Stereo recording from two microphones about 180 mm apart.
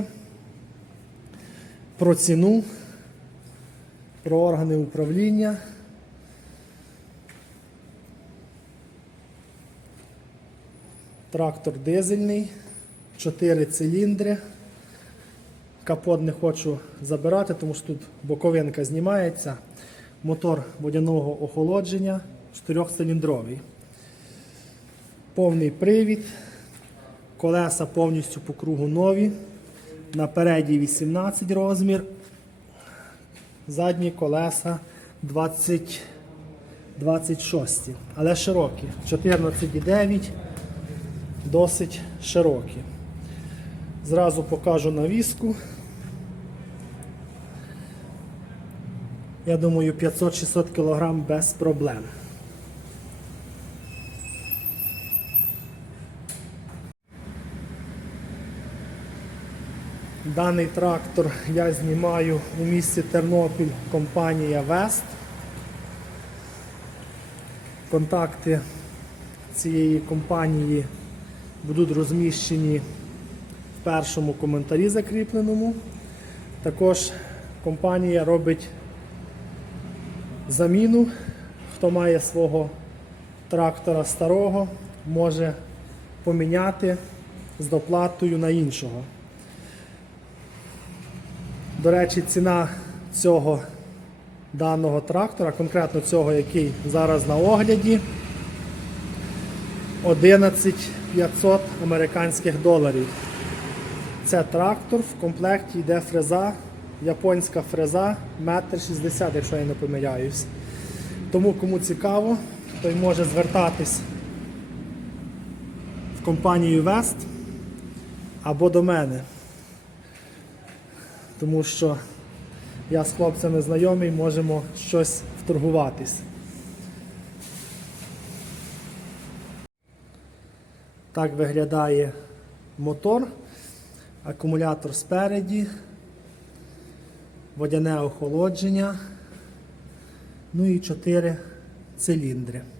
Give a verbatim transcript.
про ціну, про органи управління. Трактор дизельний, чотири циліндри. Капот не хочу забирати, тому що тут боковинка знімається. Мотор водяного охолодження, чотирьохциліндровий. Повний привід. Колеса повністю по кругу нові. Напереді вісімнадцять розмір. Задні колеса двадцять, двадцять шість. Але широкі. чотирнадцять дев'ять. Досить широкі. Зразу покажу навіску. Я думаю, п'ятсот-шістсот кілограм без проблем. Даний трактор я знімаю у місті Тернопіль, компанія Вест. Контакти цієї компанії будуть розміщені в першому коментарі закріпленому. Також компанія робить заміну. Хто має свого трактора старого, може поміняти з доплатою на іншого. До речі, ціна цього даного трактора, конкретно цього, який зараз на огляді, одинадцять тисяч п'ятсот американських доларів. Це трактор, в комплекті йде фреза, японська фреза, метр шістдесят, якщо я не помиляюсь. Тому кому цікаво, той може звертатись в компанію Вест або до мене. Тому що я з хлопцями знайомий, можемо щось вторгуватись. Так виглядає мотор, акумулятор спереді, водяне охолодження, ну і чотири циліндри.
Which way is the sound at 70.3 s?
15° left (ahead or behind).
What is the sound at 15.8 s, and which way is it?
A man's voice, centre (ahead or behind).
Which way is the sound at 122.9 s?
5° left (ahead or behind).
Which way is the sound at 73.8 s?
Centre (ahead or behind).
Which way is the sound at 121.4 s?
20° left (ahead or behind).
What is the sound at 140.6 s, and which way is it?
A man's voice, 5° right (ahead or behind).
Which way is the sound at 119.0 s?
Centre (ahead or behind).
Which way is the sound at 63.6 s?
20° right (ahead or behind).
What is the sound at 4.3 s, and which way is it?
Speech, 15° left (ahead or behind).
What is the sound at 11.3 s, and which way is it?
A man's voice, centre (ahead or behind).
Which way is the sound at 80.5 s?
5° left (ahead or behind).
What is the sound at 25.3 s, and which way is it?
A man's voice, centre (ahead or behind).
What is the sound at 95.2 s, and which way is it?
Speech, 5° left (ahead or behind).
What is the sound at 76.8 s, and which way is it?
A woman's voice, centre (ahead or behind).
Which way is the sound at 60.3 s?
5° left (ahead or behind).